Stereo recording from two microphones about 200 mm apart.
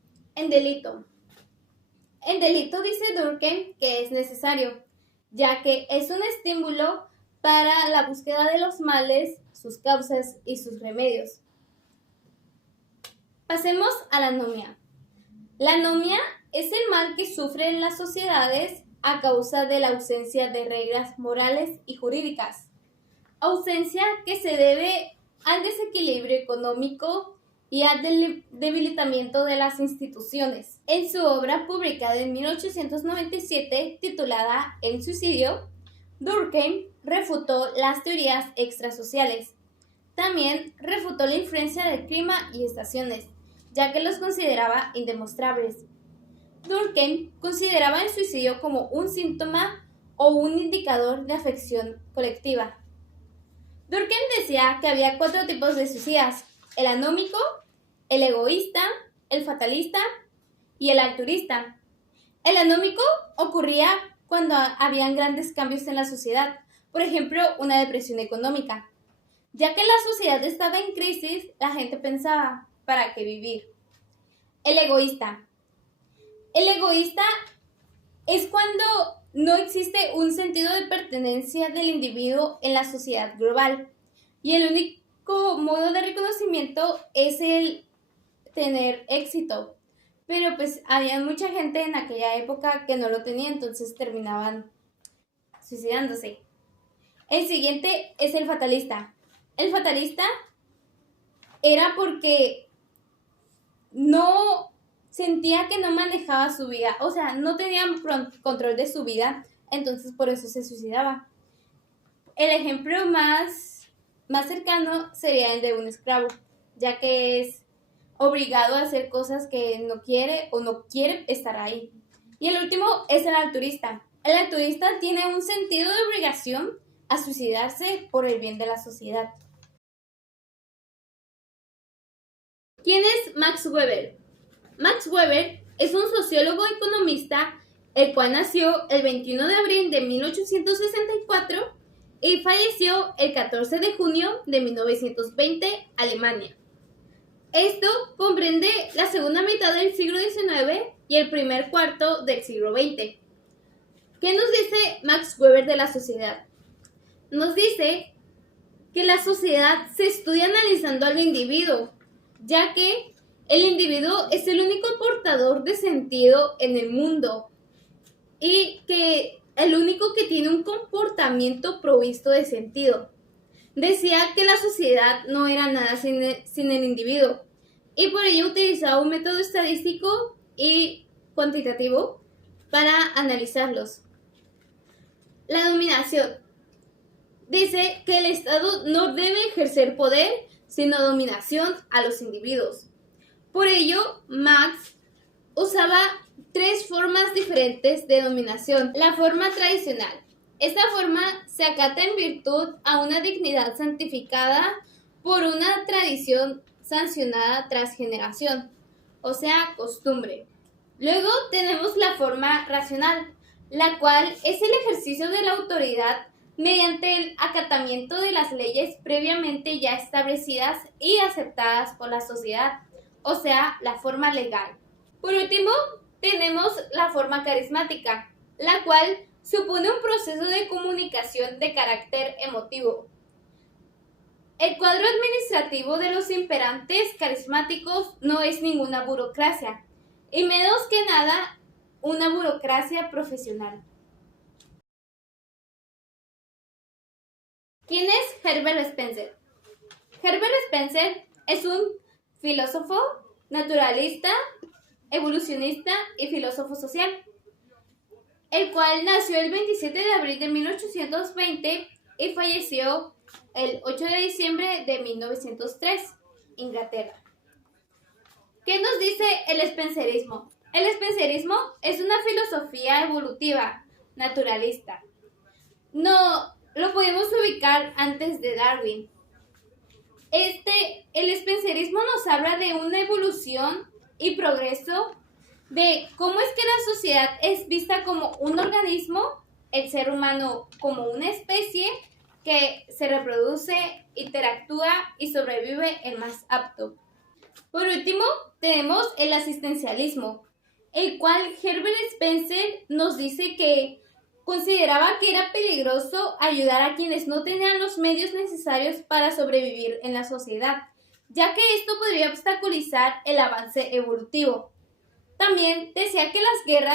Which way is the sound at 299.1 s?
15° left (ahead or behind).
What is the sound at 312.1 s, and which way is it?
A woman's voice, 10° left (ahead or behind).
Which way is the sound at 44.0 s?
30° left (ahead or behind).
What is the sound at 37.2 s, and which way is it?
A woman's voice, 30° left (ahead or behind).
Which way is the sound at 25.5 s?
15° left (ahead or behind).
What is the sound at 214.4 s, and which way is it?
A woman's voice, 15° left (ahead or behind).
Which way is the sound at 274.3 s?
10° left (ahead or behind).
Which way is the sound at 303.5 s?
10° left (ahead or behind).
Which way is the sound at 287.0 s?
10° left (ahead or behind).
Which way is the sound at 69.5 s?
15° left (ahead or behind).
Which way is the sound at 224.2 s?
10° left (ahead or behind).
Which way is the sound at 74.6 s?
15° left (ahead or behind).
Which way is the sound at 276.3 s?
10° left (ahead or behind).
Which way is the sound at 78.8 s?
10° left (ahead or behind).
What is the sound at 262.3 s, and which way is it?
A woman's voice, 60° left (ahead or behind).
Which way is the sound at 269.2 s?
10° left (ahead or behind).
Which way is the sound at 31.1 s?
30° left (ahead or behind).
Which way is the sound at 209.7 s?
10° left (ahead or behind).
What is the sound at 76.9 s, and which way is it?
A woman's voice, 15° left (ahead or behind).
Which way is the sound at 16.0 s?
15° left (ahead or behind).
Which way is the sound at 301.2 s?
15° left (ahead or behind).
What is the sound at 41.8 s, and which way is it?
A woman's voice, 10° left (ahead or behind).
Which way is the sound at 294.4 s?
10° left (ahead or behind).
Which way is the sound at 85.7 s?
30° left (ahead or behind).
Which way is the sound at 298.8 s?
35° left (ahead or behind).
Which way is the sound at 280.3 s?
10° left (ahead or behind).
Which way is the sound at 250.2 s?
10° left (ahead or behind).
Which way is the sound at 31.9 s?
15° left (ahead or behind).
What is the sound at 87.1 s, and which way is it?
A woman's voice, 15° left (ahead or behind).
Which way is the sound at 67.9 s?
15° left (ahead or behind).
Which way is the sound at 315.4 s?
15° left (ahead or behind).